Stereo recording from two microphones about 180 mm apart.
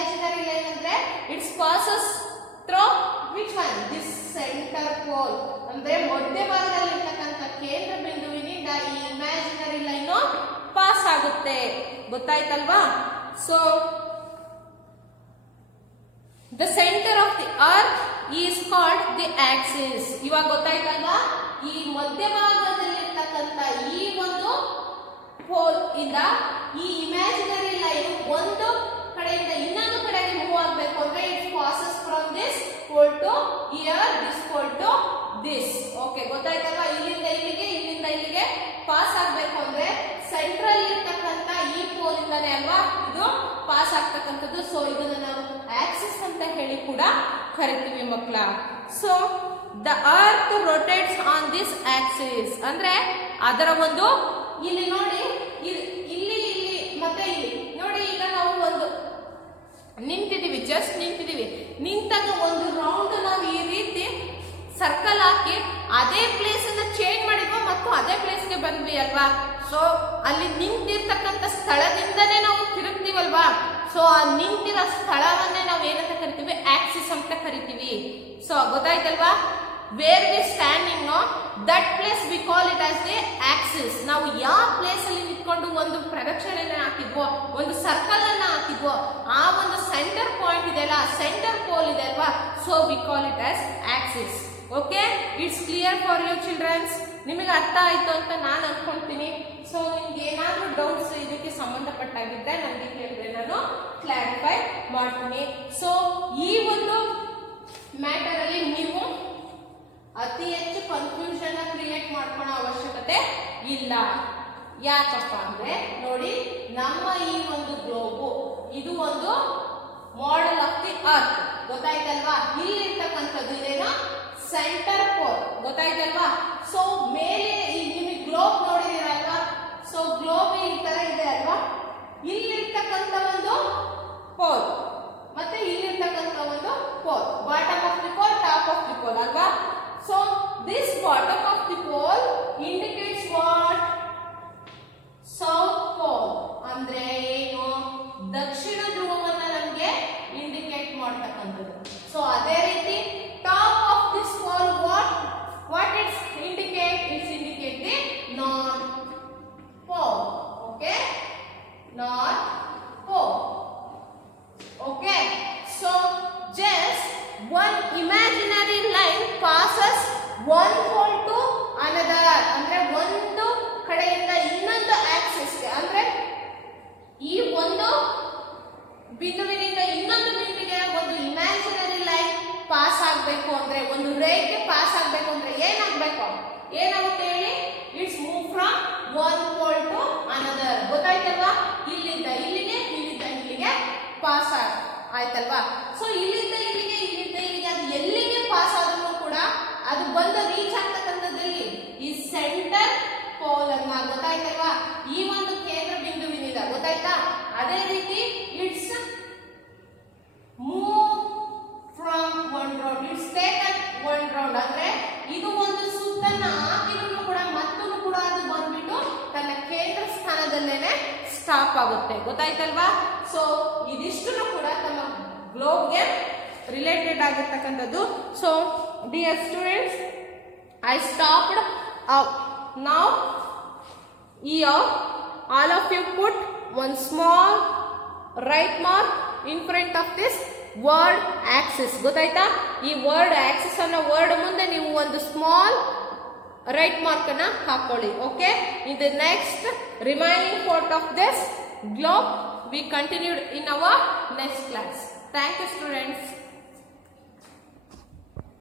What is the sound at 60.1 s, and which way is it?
A woman's voice, 5° left (ahead or behind).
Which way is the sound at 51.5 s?
5° left (ahead or behind).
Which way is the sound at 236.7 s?
15° right (ahead or behind).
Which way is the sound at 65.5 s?
Centre (ahead or behind).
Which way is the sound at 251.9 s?
5° right (ahead or behind).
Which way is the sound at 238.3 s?
5° right (ahead or behind).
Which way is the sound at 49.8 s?
10° left (ahead or behind).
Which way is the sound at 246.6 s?
Centre (ahead or behind).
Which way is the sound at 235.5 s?
10° right (ahead or behind).